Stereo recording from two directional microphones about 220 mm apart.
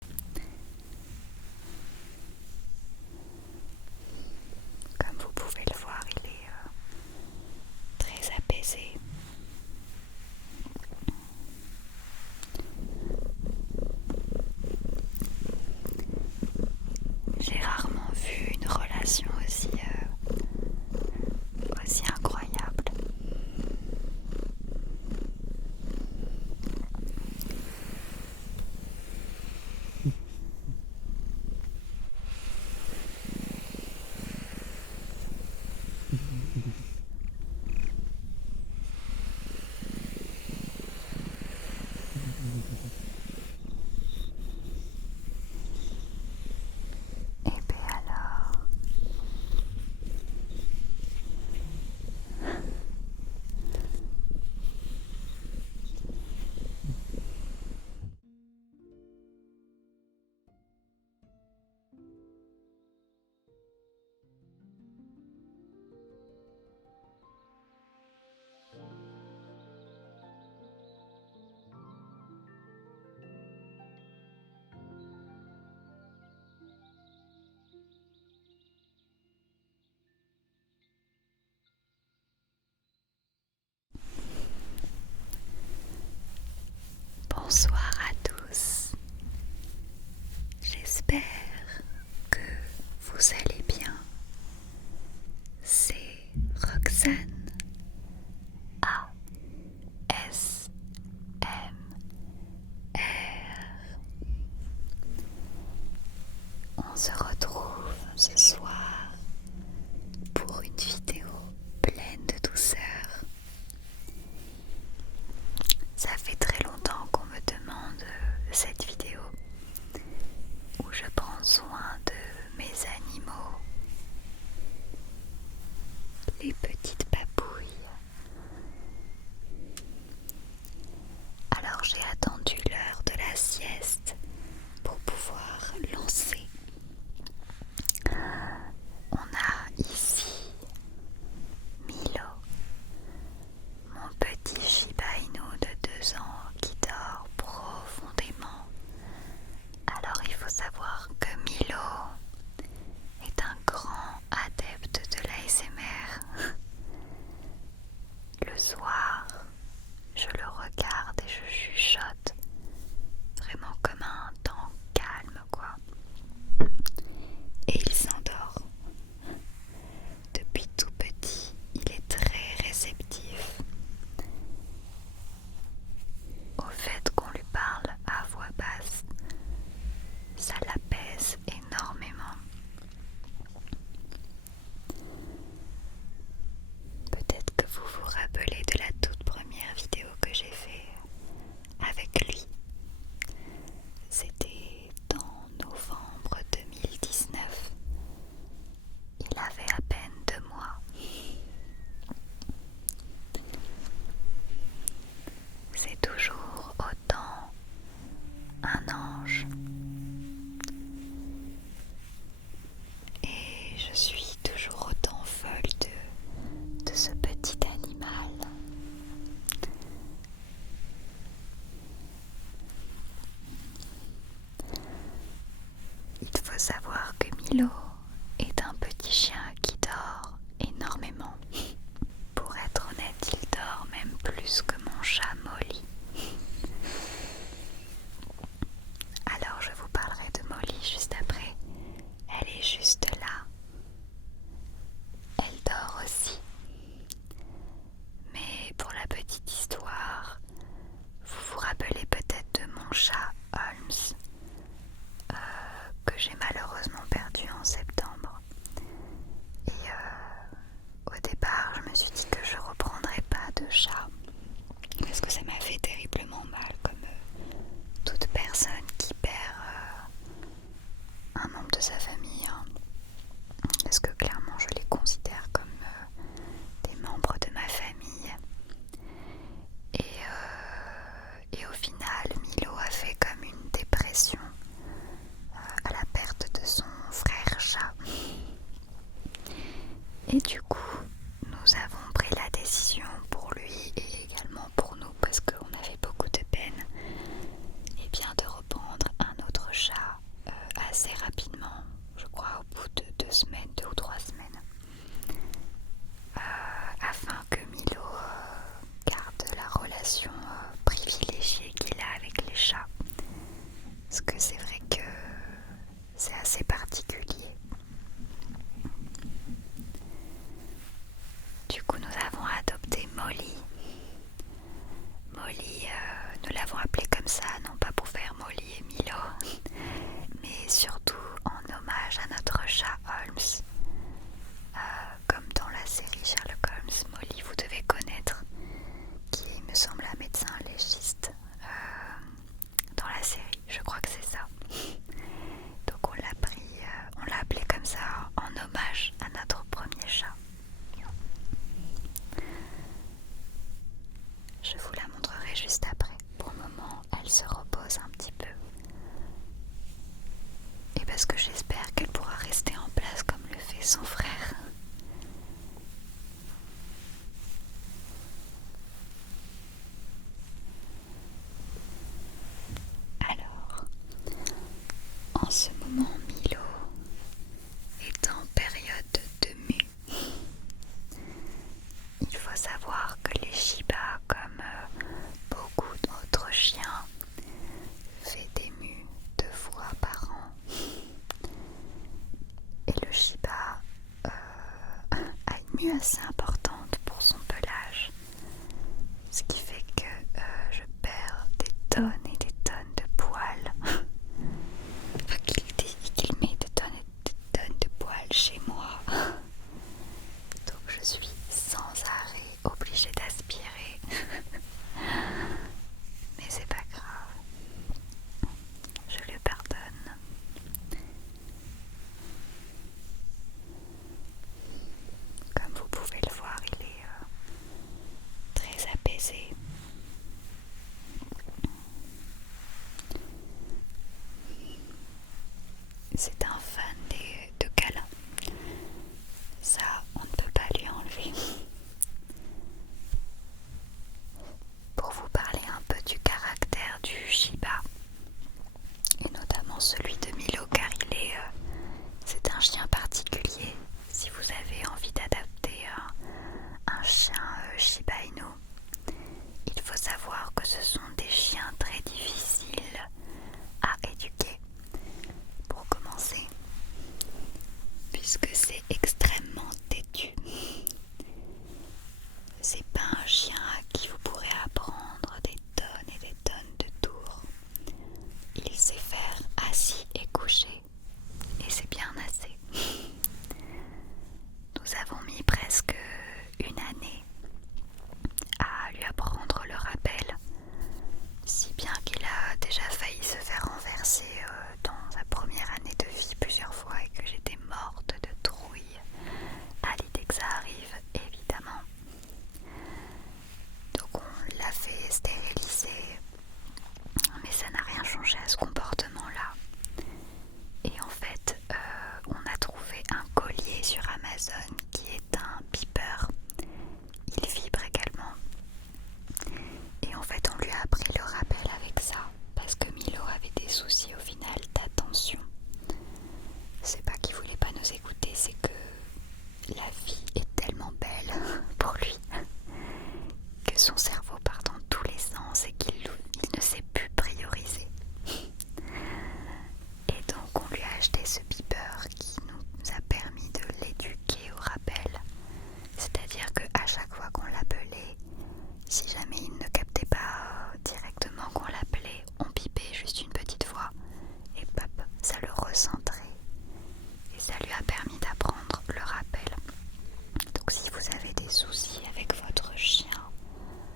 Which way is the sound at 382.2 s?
10° left (ahead or behind).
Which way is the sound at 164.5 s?
Centre (ahead or behind).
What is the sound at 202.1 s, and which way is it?
Clicking, 20° left (ahead or behind).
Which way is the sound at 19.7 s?
5° left (ahead or behind).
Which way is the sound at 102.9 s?
35° left (ahead or behind).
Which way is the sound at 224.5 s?
15° left (ahead or behind).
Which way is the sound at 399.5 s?
15° left (ahead or behind).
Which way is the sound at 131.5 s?
15° left (ahead or behind).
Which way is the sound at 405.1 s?
40° left (ahead or behind).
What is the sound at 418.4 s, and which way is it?
Whispering, 10° left (ahead or behind).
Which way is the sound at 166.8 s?
20° left (ahead or behind).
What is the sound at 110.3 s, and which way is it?
Whispering, 35° left (ahead or behind).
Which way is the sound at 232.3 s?
10° left (ahead or behind).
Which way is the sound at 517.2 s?
10° left (ahead or behind).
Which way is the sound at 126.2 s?
40° left (ahead or behind).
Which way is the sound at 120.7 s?
5° left (ahead or behind).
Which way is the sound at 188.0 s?
35° left (ahead or behind).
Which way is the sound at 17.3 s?
10° left (ahead or behind).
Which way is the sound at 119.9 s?
15° left (ahead or behind).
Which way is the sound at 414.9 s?
5° left (ahead or behind).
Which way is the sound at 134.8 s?
35° left (ahead or behind).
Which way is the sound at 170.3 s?
35° left (ahead or behind).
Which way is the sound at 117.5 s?
5° left (ahead or behind).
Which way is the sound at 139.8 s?
15° left (ahead or behind).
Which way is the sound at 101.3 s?
10° left (ahead or behind).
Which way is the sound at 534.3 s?
5° left (ahead or behind).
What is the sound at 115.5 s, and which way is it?
Chewing, 25° left (ahead or behind).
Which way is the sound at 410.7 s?
15° left (ahead or behind).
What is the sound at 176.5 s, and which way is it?
Whispering, 5° left (ahead or behind).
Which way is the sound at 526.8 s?
15° left (ahead or behind).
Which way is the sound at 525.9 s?
20° left (ahead or behind).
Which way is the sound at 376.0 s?
45° left (ahead or behind).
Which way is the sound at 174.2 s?
15° left (ahead or behind).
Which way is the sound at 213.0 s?
30° left (ahead or behind).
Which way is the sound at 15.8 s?
40° left (ahead or behind).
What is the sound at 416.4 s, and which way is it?
Whispering, centre (ahead or behind).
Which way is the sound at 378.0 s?
45° left (ahead or behind).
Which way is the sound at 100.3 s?
5° right (ahead or behind).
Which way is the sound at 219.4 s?
10° left (ahead or behind).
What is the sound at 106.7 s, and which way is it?
Whispering, 20° left (ahead or behind).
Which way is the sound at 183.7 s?
20° left (ahead or behind).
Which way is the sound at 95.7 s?
45° left (ahead or behind).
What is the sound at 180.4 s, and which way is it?
Whispering, 10° left (ahead or behind).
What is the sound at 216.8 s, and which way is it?
Whispering, 15° left (ahead or behind).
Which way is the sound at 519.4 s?
10° left (ahead or behind).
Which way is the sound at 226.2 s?
10° left (ahead or behind).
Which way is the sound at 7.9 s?
30° left (ahead or behind).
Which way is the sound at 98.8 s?
5° left (ahead or behind).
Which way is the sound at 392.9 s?
15° left (ahead or behind).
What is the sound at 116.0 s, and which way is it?
Whispering, 15° left (ahead or behind).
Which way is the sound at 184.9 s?
20° left (ahead or behind).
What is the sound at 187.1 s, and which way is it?
Whispering, 25° left (ahead or behind).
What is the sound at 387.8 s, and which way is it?
Whispering, 15° left (ahead or behind).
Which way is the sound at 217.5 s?
25° left (ahead or behind).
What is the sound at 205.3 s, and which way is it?
Whispering, 5° left (ahead or behind).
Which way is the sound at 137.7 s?
10° left (ahead or behind).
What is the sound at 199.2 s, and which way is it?
Whispering, 15° left (ahead or behind).